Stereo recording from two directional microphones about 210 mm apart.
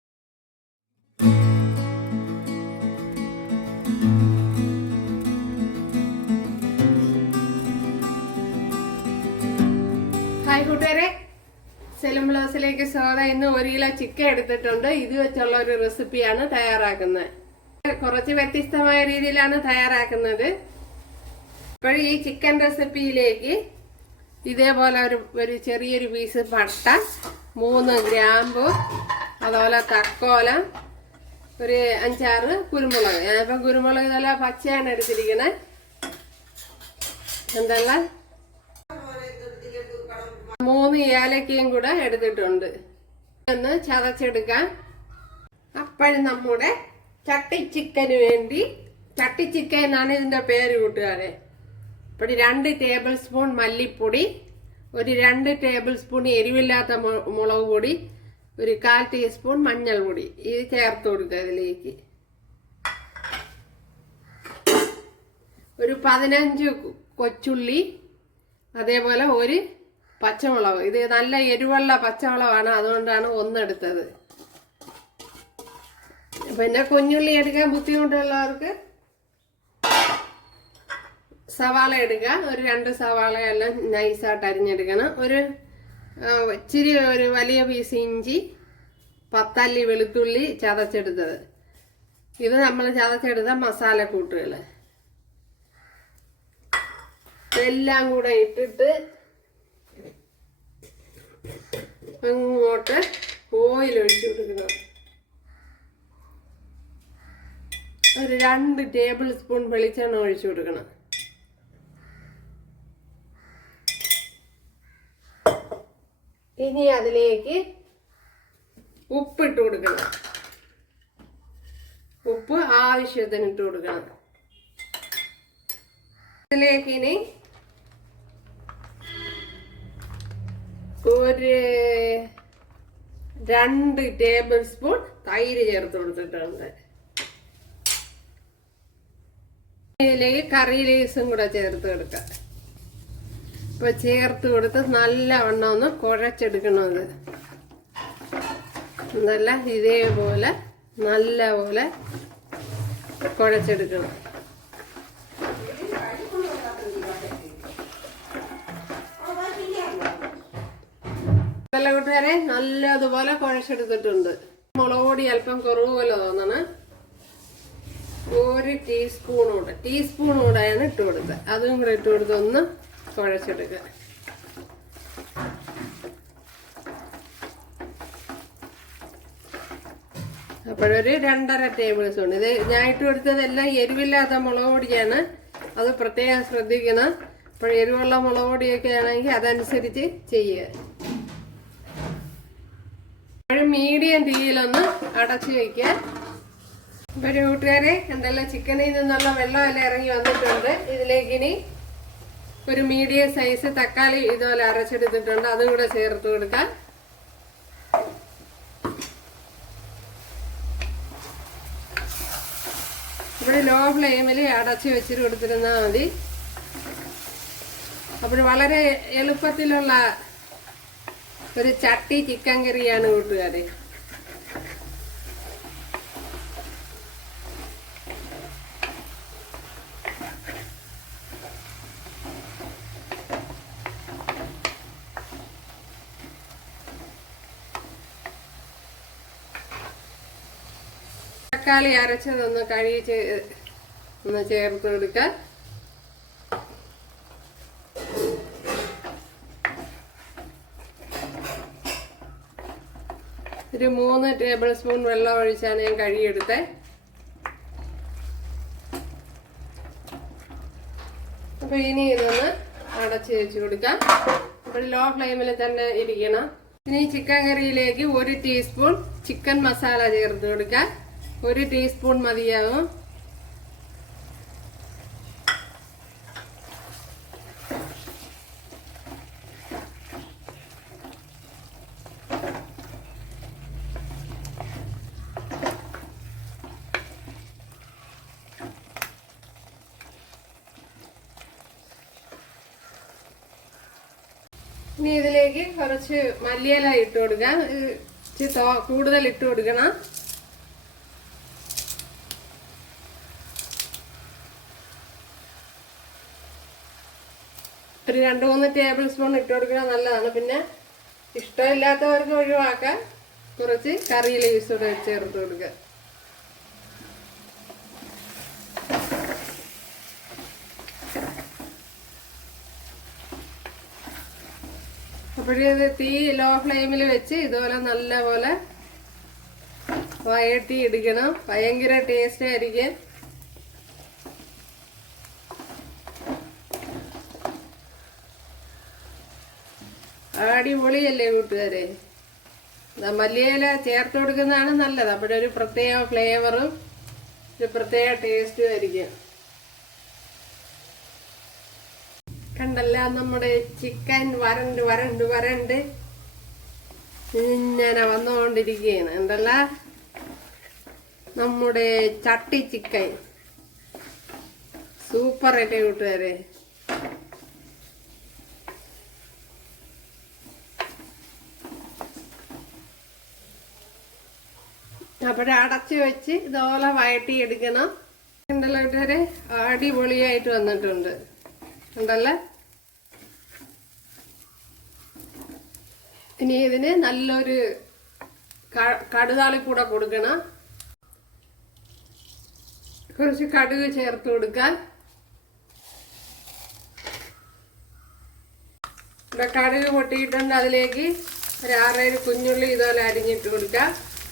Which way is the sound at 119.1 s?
45° left (ahead or behind).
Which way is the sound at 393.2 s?
50° left (ahead or behind).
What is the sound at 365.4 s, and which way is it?
A woman's voice, 45° left (ahead or behind).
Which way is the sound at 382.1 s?
45° left (ahead or behind).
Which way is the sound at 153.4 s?
45° left (ahead or behind).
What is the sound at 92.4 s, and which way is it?
A woman's voice, 50° left (ahead or behind).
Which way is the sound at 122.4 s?
50° left (ahead or behind).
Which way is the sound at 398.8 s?
5° right (ahead or behind).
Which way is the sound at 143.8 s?
45° left (ahead or behind).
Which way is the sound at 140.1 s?
45° left (ahead or behind).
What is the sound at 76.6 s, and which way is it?
A woman's voice, 40° left (ahead or behind).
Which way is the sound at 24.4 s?
50° left (ahead or behind).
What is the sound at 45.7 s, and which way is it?
Speech, 50° left (ahead or behind).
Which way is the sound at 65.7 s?
50° left (ahead or behind).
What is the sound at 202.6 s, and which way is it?
A woman's voice, 50° left (ahead or behind).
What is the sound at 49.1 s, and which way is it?
A woman's voice, 45° left (ahead or behind).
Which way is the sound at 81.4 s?
45° left (ahead or behind).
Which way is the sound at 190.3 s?
45° left (ahead or behind).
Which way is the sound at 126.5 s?
50° left (ahead or behind).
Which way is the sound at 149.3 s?
50° left (ahead or behind).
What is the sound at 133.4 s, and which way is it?
Speech, 40° left (ahead or behind).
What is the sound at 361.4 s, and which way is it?
A woman's voice, 45° left (ahead or behind).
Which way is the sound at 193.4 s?
40° left (ahead or behind).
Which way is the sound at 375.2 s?
45° left (ahead or behind).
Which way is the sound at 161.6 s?
45° left (ahead or behind).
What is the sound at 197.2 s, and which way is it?
A woman's voice, 45° left (ahead or behind).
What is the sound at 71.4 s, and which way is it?
A woman's voice, 45° left (ahead or behind).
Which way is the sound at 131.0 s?
40° left (ahead or behind).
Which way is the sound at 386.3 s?
40° left (ahead or behind).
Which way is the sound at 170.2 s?
45° left (ahead or behind).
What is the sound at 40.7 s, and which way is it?
Speech, 50° left (ahead or behind).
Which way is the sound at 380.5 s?
45° left (ahead or behind).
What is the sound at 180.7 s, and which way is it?
Speech, 45° left (ahead or behind).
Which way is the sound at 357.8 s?
45° left (ahead or behind).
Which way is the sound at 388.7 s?
45° left (ahead or behind).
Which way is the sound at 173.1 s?
45° left (ahead or behind).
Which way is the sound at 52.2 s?
45° left (ahead or behind).